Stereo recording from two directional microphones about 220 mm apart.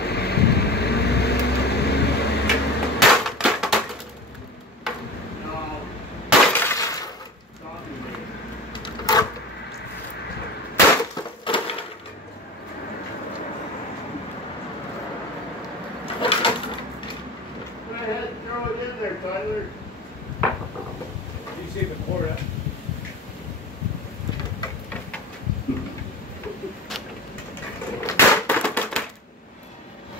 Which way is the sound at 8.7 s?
15° left (ahead or behind).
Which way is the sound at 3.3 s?
Centre (ahead or behind).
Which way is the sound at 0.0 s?
45° left (ahead or behind).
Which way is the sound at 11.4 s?
25° left (ahead or behind).